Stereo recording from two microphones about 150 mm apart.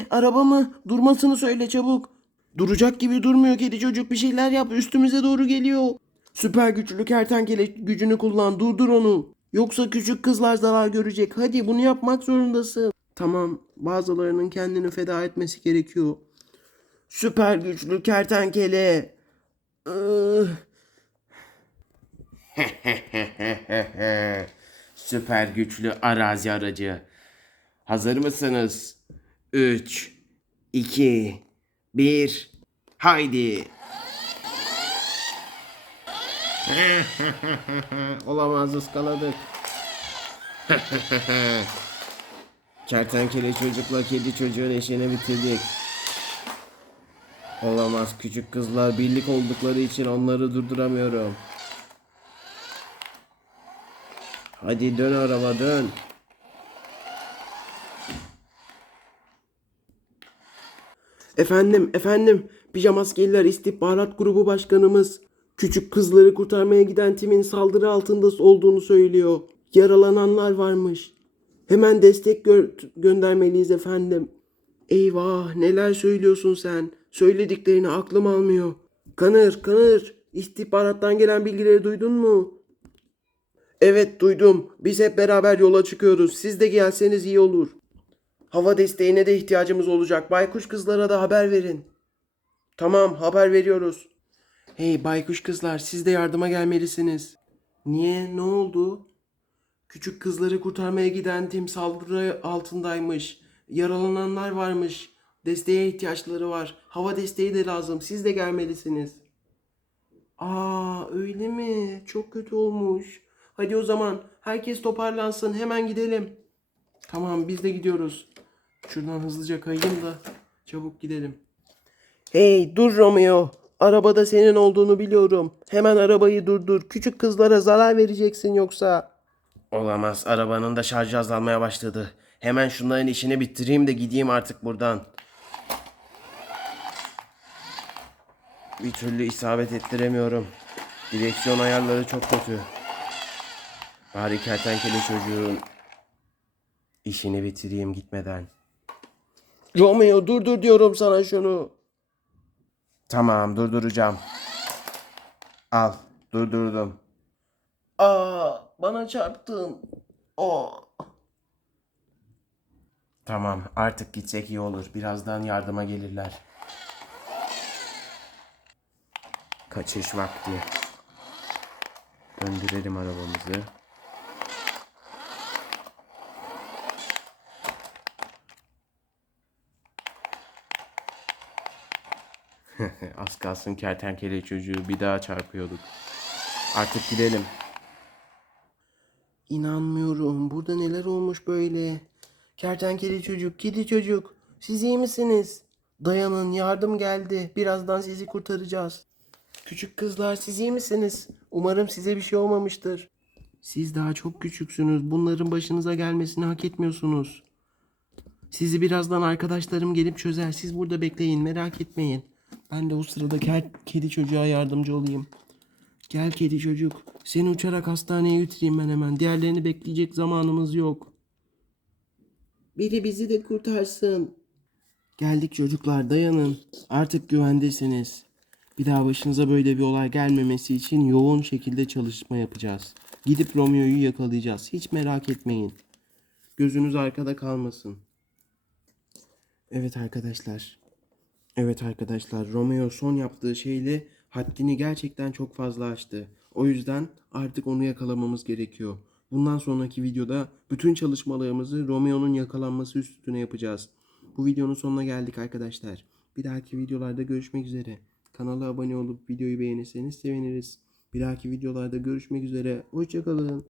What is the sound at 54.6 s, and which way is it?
Speech, 35° right (ahead or behind).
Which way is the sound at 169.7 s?
15° left (ahead or behind).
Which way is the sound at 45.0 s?
20° right (ahead or behind).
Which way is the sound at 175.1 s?
10° right (ahead or behind).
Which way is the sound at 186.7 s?
20° left (ahead or behind).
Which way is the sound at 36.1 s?
5° right (ahead or behind).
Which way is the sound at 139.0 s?
5° left (ahead or behind).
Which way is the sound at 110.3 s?
15° left (ahead or behind).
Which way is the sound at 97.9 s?
15° left (ahead or behind).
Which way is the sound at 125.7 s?
15° right (ahead or behind).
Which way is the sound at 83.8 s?
Centre (ahead or behind).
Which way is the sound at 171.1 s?
25° left (ahead or behind).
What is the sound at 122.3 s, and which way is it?
Speech, 10° left (ahead or behind).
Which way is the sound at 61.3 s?
5° left (ahead or behind).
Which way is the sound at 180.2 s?
65° left (ahead or behind).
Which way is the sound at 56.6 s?
35° right (ahead or behind).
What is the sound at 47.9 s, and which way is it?
Speech, 35° right (ahead or behind).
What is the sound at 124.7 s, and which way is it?
Speech, 20° right (ahead or behind).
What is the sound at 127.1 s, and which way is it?
Speech, 10° left (ahead or behind).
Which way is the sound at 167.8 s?
90° left.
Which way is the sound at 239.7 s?
25° right (ahead or behind).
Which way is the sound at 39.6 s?
10° right (ahead or behind).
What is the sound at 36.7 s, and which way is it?
Speech, 55° right (ahead or behind).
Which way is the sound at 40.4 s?
35° right (ahead or behind).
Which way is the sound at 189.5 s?
25° right (ahead or behind).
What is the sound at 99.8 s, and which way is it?
Speech, centre (ahead or behind).